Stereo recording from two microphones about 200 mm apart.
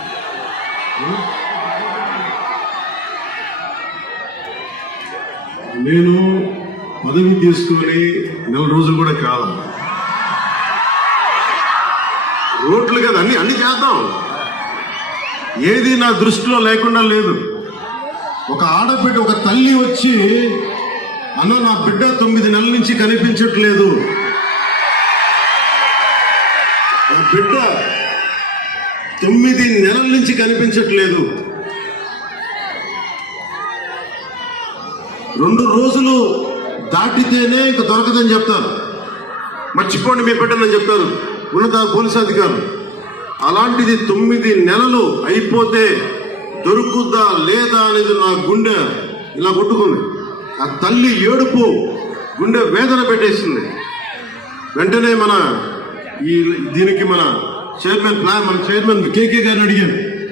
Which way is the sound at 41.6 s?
20° right (ahead or behind).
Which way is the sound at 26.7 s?
50° left (ahead or behind).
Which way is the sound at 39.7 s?
5° left (ahead or behind).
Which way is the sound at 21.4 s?
40° left (ahead or behind).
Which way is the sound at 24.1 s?
55° left (ahead or behind).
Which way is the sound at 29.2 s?
40° left (ahead or behind).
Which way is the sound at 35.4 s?
30° left (ahead or behind).